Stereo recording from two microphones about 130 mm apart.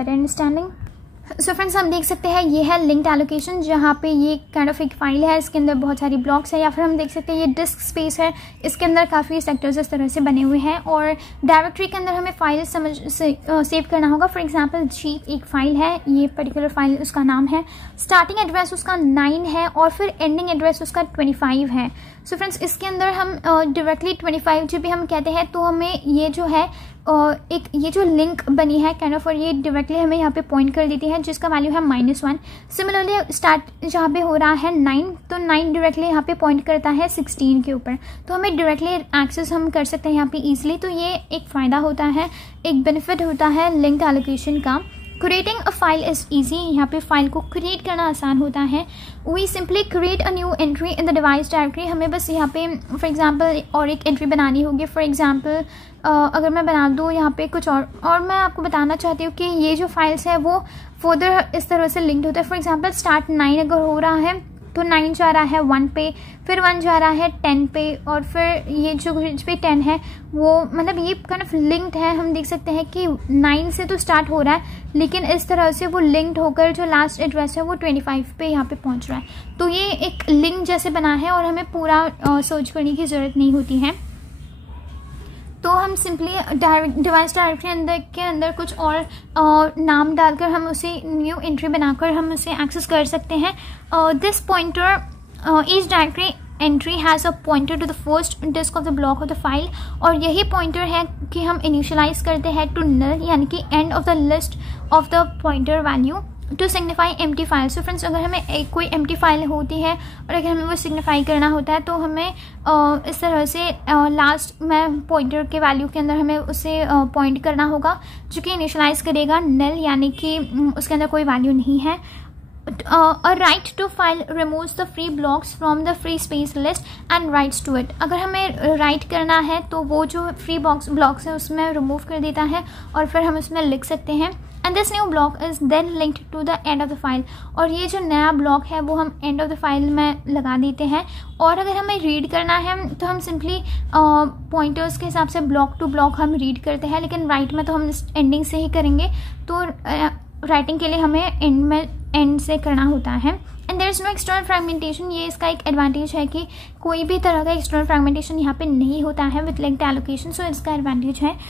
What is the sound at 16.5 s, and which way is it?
A woman's voice, 15° right (ahead or behind).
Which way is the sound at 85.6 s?
10° right (ahead or behind).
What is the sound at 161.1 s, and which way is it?
A woman's voice, 15° right (ahead or behind).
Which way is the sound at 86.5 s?
30° right (ahead or behind).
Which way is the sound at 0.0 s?
25° left (ahead or behind).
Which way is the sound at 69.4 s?
Centre (ahead or behind).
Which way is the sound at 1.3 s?
Centre (ahead or behind).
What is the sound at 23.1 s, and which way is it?
A woman's voice, centre (ahead or behind).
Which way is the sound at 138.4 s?
5° left (ahead or behind).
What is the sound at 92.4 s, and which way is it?
A woman's voice, 5° right (ahead or behind).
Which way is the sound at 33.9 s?
Centre (ahead or behind).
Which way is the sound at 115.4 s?
Centre (ahead or behind).